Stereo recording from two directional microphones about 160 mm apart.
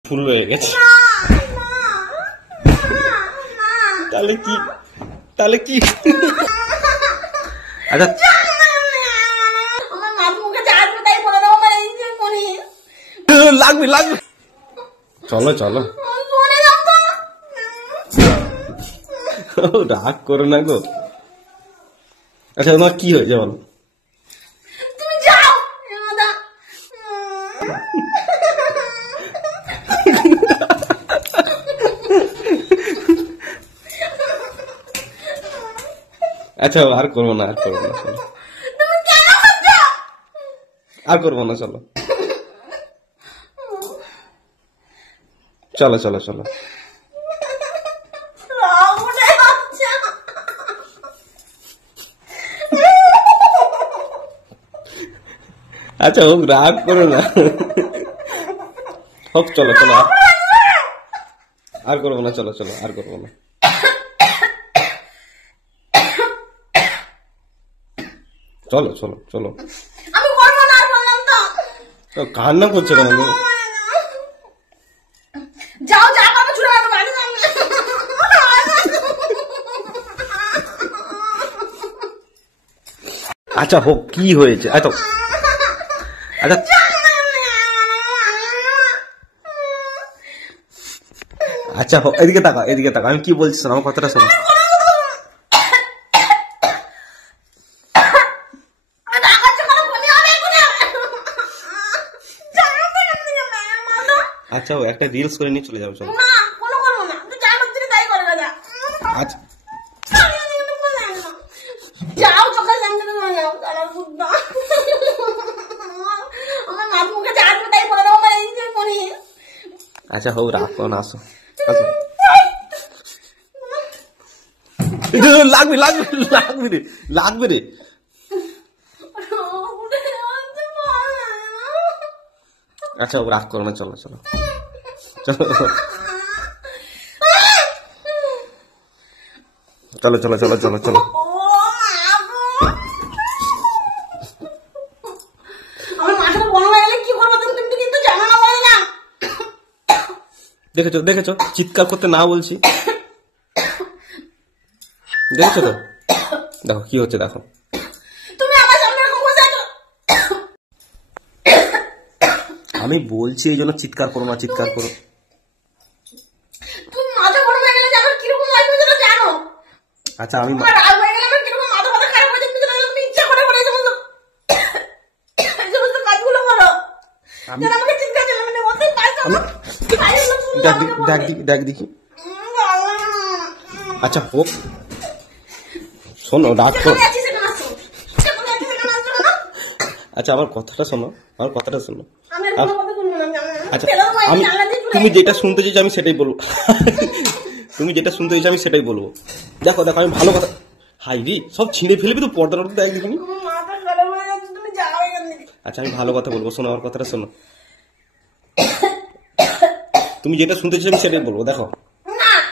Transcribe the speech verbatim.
শুরু হয়ে গেছে। তাহলে কি তাহলে কি আচ্ছা লাগবে লাগবে চলো চলো রাগ করো না গো। আচ্ছা তোমার কি হয়েছে বলো? তুমি যাও আচ্ছা আর করবো না আর করবো না চলো আর করবো না চলো চলো চলো চলো আচ্ছা হোক রাগ করো না হোক চলো চলো আর করবো না চলো চলো আর করবো না। চলো চলো চলো কান্না করছে কেন? আচ্ছা হোক কি হয়েছে? আচ্ছা আচ্ছা আচ্ছা হোক এদিকে তাকা এদিকে তাকা আমি কি বলছি শোনো আমার কথাটা শোনো। আচ্ছা একটা রিলস করে নিয়ে চলে যাবো চলো। আচ্ছা আচ্ছা হোক রাখো না আসো লাগবে লাগবে লাগবে রে লাগবে রে আচ্ছা রাগ করো না চলো চলো চলো চলো চলো চলো চলো দেখেছো দেখেছো চিৎকার করতে না বলছি দেখেছো তো দেখো কি হচ্ছে দেখো। আমি বলছি এই জন্য চিৎকার করো না চিৎকার করো। আচ্ছা আমি দেখ দেখি আচ্ছা হোক শোনো রাত আচ্ছা আমার কথাটা শোনো আমার কথাটা শোনো আচ্ছা আমি তুমি যেটা শুনতে চাইছো আমি সেটাই বলবো তুমি যেটা শুনতে চাইছো আমি সেটাই বলবো। দেখো দেখো আমি ভালো কথা হাই রি সব ছিঁড়ে ফেলবি তো পর্দা টর্দা দেখ তুমি। আচ্ছা আমি ভালো কথা বলবো শোনো আমার কথাটা শোনো তুমি যেটা শুনতে চাইছো আমি সেটাই বলবো। দেখো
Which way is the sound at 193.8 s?
15° right (ahead or behind).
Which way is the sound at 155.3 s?
30° right (ahead or behind).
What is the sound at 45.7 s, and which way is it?
A man's voice, 30° right (ahead or behind).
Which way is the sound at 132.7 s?
30° right (ahead or behind).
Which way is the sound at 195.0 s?
40° right (ahead or behind).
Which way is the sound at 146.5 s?
25° right (ahead or behind).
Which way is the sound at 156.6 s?
30° right (ahead or behind).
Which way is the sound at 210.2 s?
45° right (ahead or behind).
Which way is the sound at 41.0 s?
30° right (ahead or behind).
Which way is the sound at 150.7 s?
30° right (ahead or behind).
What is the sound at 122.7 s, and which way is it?
Dog, 35° right (ahead or behind).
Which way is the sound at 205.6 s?
40° right (ahead or behind).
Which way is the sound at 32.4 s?
Centre (ahead or behind).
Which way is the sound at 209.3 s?
20° right (ahead or behind).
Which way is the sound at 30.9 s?
15° right (ahead or behind).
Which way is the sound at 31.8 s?
15° left (ahead or behind).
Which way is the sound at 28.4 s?
25° right (ahead or behind).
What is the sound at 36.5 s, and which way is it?
Speech, 30° right (ahead or behind).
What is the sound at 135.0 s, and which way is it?
Chuckle, 25° right (ahead or behind).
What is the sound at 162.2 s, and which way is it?
Speech, 20° right (ahead or behind).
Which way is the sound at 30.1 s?
25° right (ahead or behind).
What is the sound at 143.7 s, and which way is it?
Dog, 25° right (ahead or behind).